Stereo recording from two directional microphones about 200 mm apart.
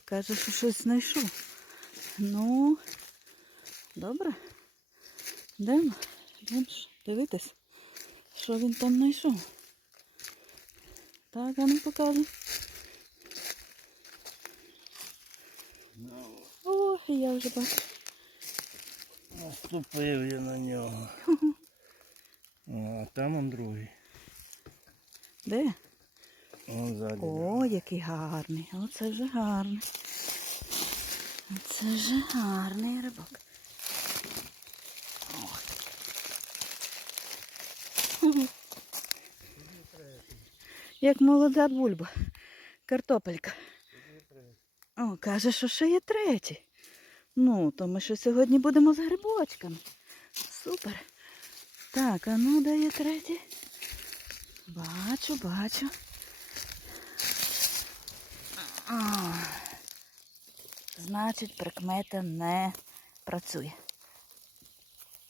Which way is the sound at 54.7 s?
15° right (ahead or behind).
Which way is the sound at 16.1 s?
35° right (ahead or behind).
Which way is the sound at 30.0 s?
45° left (ahead or behind).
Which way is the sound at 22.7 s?
45° right (ahead or behind).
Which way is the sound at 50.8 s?
5° left (ahead or behind).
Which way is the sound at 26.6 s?
40° right (ahead or behind).